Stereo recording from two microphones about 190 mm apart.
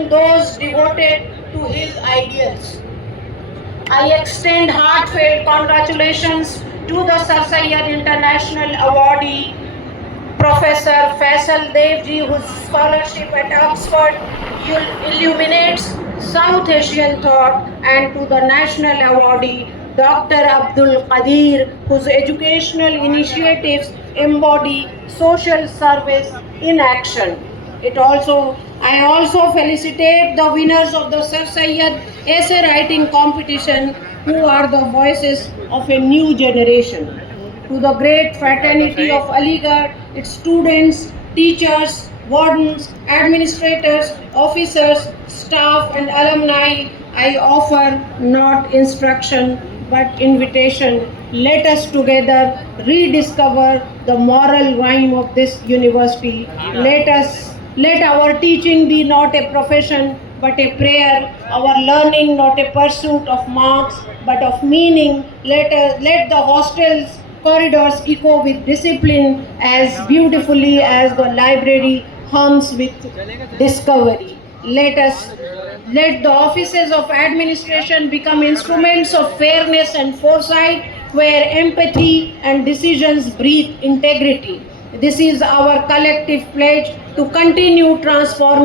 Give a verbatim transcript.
those devoted to his ideals. I extend heartfelt congratulations to the Sir Syed International awardee, Professor Faisal Devji, whose scholarship at Oxford illuminates South Asian thought, and to the national awardee, Doctor Abdul Qadir, whose educational initiatives embody social service in action. It also, I also felicitate the winners of the Sir Syed Essay Writing Competition, who are the voices of a new generation. To the great fraternity of Aligarh, its students, teachers, wardens, administrators, officers, staff and alumni, I offer not instruction but invitation. Let us together rediscover the moral rhyme of this university. Let us, let our teaching be not a profession but a prayer, our learning not a pursuit of marks but of meaning. Let us, let the hostels corridors echo with discipline as beautifully as the library hums with discovery. Let us let the offices of administration become instruments of fairness and foresight, where empathy and decisions breathe integrity. This is our collective pledge to continue transforming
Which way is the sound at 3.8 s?
65° left (ahead or behind).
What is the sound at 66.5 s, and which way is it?
A woman's voice, 55° left (ahead or behind).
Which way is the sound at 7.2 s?
60° left (ahead or behind).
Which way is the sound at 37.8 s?
10° left (ahead or behind).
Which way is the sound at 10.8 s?
65° left (ahead or behind).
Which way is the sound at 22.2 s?
60° left (ahead or behind).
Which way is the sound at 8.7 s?
40° left (ahead or behind).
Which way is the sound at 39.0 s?
55° left (ahead or behind).